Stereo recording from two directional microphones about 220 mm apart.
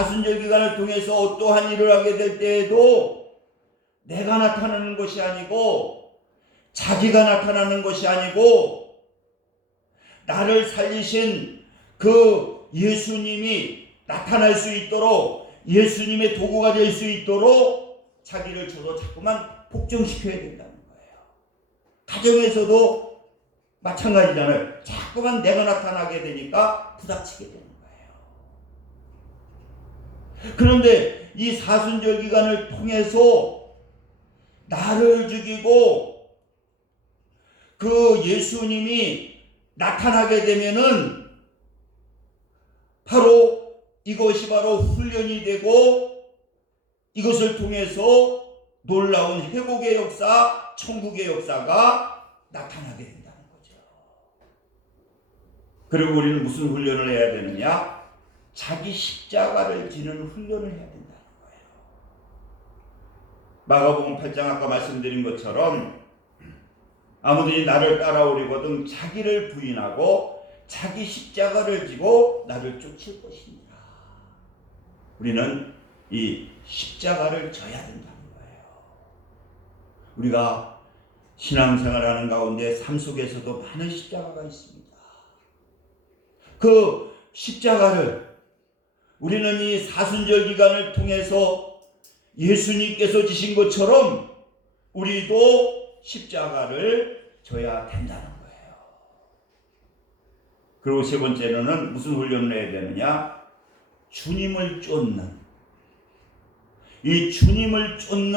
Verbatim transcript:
사순절기간을 통해서 어떠한 일을 하게 될 때에도 내가 나타나는 것이 아니고 자기가 나타나는 것이 아니고 나를 살리신 그 예수님이 나타날 수 있도록 예수님의 도구가 될 수 있도록 자기를 저도 자꾸만 복종시켜야 된다는 거예요. 가정에서도 마찬가지잖아요. 자꾸만 내가 나타나게 되니까 부닥치게 되는 거예요. 그런데 이 사순절 기간을 통해서 나를 죽이고 그 예수님이 나타나게 되면은 바로 이것이 바로 훈련이 되고 이것을 통해서 놀라운 회복의 역사, 천국의 역사가 나타나게 된다는 거죠. 그리고 우리는 무슨 훈련을 해야 되느냐? 자기 십자가를 지는 훈련을 해야 된다는 거예요. 마가복음 팔 장 아까 말씀드린 것처럼 아무든지 나를 따라오려거든 자기를 부인하고 자기 십자가를 지고 나를 쫓을 것이니라. 우리는 이 십자가를 져야 된다는 거예요. 우리가 신앙생활하는 가운데 삶 속에서도 많은 십자가가 있습니다. 그 십자가를 우리는 이 사순절 기간을 통해서 예수님께서 지신 것처럼 우리도 십자가를 져야 된다는 거예요. 그리고 세 번째로는 무슨 훈련을 해야 되느냐? 주님을 쫓는, 이 주님을 쫓는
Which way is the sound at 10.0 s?
45° left (ahead or behind).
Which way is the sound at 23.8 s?
45° left (ahead or behind).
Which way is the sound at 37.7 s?
45° left (ahead or behind).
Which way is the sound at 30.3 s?
45° left (ahead or behind).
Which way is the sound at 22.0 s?
45° left (ahead or behind).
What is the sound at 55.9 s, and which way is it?
A man's voice, 45° left (ahead or behind).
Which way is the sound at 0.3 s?
45° left (ahead or behind).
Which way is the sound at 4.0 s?
45° left (ahead or behind).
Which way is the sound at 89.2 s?
45° left (ahead or behind).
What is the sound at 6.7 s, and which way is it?
A man's voice, 45° left (ahead or behind).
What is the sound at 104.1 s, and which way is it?
A man's voice, 45° left (ahead or behind).